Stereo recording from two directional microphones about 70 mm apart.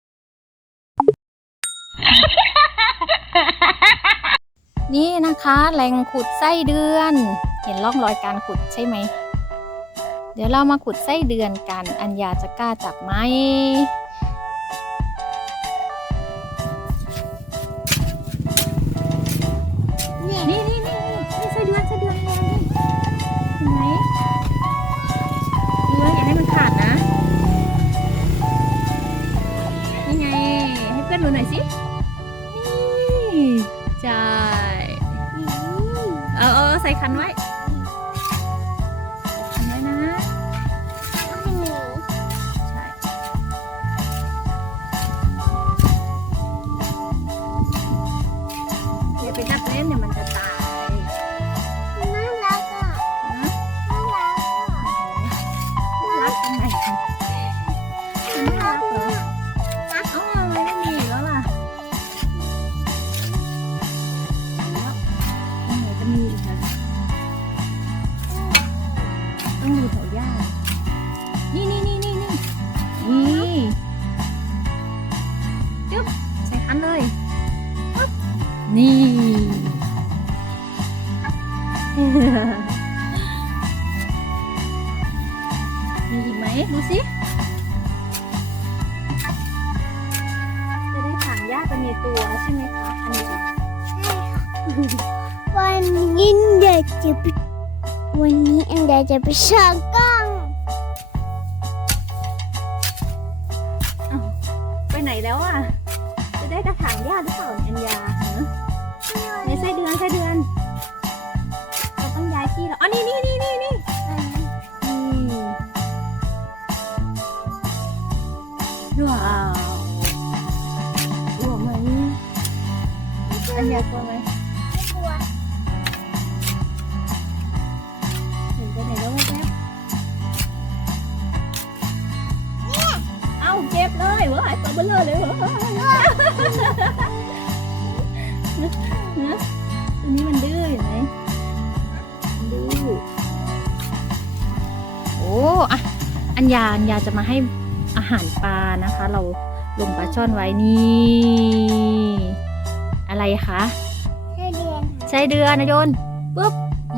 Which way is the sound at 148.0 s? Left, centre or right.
Right.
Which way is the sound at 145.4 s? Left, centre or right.
Centre.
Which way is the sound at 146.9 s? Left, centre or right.
Centre.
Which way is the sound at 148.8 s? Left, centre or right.
Right.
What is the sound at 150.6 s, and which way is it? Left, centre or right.
Music, centre.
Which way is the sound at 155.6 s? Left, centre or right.
Right.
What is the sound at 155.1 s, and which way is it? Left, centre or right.
Speech, centre.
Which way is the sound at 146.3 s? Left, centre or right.
Centre.